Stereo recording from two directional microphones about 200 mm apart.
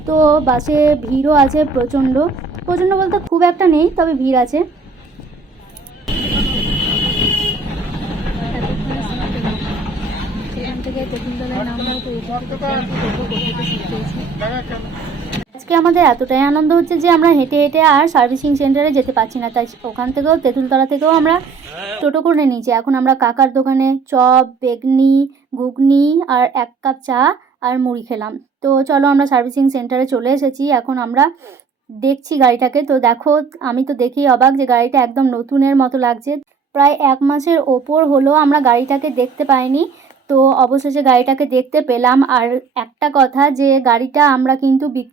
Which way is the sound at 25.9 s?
15° right (ahead or behind).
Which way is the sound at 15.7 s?
15° right (ahead or behind).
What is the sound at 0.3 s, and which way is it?
A woman's voice, 15° right (ahead or behind).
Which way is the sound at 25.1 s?
15° right (ahead or behind).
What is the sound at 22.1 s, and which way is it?
A woman's voice, 15° right (ahead or behind).